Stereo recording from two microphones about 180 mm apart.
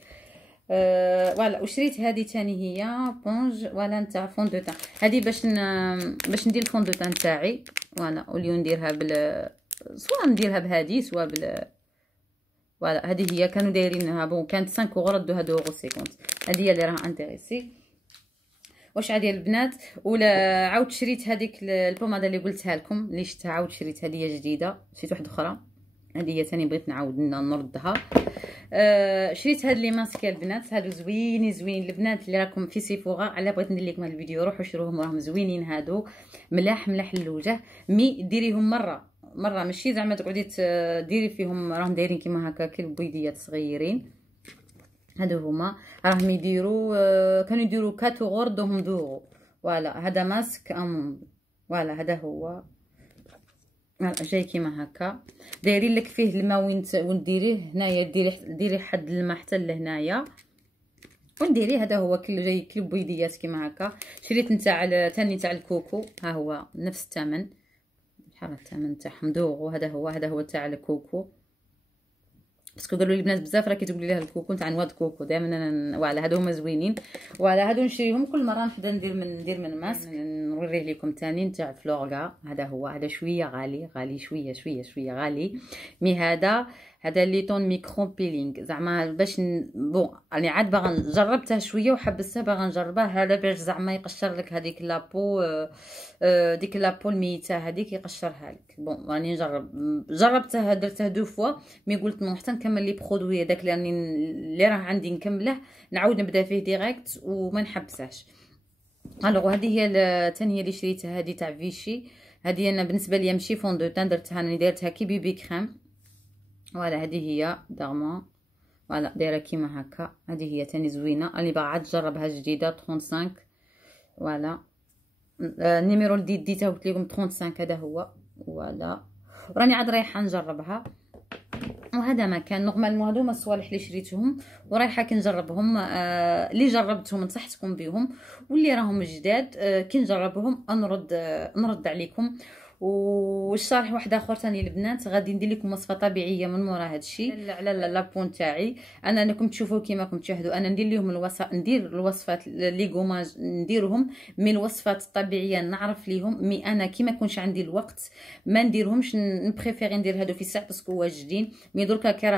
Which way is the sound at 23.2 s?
5° right (ahead or behind).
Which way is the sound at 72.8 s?
Centre (ahead or behind).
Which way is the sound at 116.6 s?
5° right (ahead or behind).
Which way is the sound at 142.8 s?
5° left (ahead or behind).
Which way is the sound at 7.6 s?
15° right (ahead or behind).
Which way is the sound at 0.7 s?
Centre (ahead or behind).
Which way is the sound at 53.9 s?
10° right (ahead or behind).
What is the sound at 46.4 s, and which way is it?
Speech, 15° right (ahead or behind).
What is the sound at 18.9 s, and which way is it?
Speech, centre (ahead or behind).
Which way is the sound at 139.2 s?
Centre (ahead or behind).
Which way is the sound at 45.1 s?
15° right (ahead or behind).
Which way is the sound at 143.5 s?
Centre (ahead or behind).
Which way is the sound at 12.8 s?
Centre (ahead or behind).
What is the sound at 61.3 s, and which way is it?
Speech, 5° right (ahead or behind).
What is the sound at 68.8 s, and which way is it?
Speech, centre (ahead or behind).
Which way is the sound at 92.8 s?
Centre (ahead or behind).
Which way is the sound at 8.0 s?
Centre (ahead or behind).